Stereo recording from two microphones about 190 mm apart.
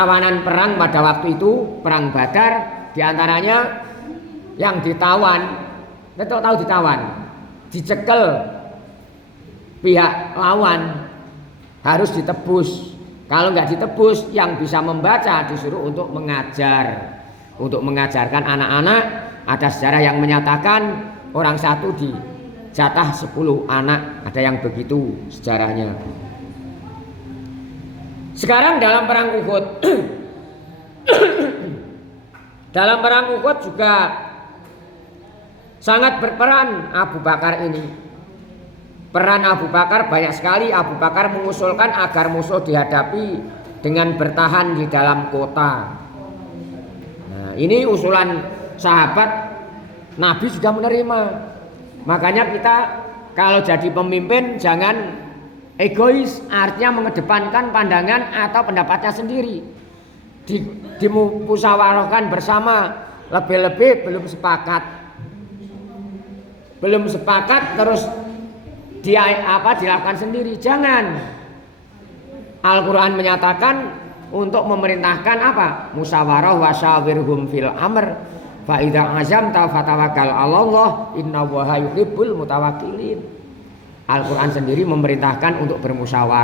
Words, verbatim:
tawanan perang pada waktu itu, perang Badar, diantaranya yang ditawan, kita tahu ditawan, dicekel pihak lawan harus ditebus. Kalau nggak ditebus, yang bisa membaca disuruh untuk mengajar, untuk mengajarkan anak-anak. Ada sejarah yang menyatakan orang satu dijatah sepuluh anak, ada yang begitu sejarahnya. Sekarang dalam perang Uhud, dalam perang Uhud juga sangat berperan Abu Bakar ini. Peran Abu Bakar banyak sekali. Abu Bakar mengusulkan agar musuh dihadapi dengan bertahan di dalam kota. Nah, ini usulan sahabat, Nabi juga menerima. Makanya kita kalau jadi pemimpin jangan egois, artinya mengedepankan pandangan atau pendapatnya sendiri. Di, dimusyawarahkan bersama, lebih-lebih belum sepakat. Belum sepakat terus dia apa dilakukan sendiri, jangan. Al-Quran menyatakan untuk memerintahkan apa? Musyawarah wasyawirhum fil amr fa idza azamta fatawakkal 'alallah innallaha yuhibbul mutawakkilin. Al-Quran sendiri memerintahkan untuk bermusyawarah.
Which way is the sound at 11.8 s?
20° left (ahead or behind).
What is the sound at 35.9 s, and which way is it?
A man's voice, 30° left (ahead or behind).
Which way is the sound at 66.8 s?
35° left (ahead or behind).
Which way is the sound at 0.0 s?
30° left (ahead or behind).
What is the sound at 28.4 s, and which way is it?
A man's voice, 30° left (ahead or behind).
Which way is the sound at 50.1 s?
25° left (ahead or behind).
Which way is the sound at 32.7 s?
30° left (ahead or behind).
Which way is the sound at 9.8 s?
30° left (ahead or behind).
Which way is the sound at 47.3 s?
30° left (ahead or behind).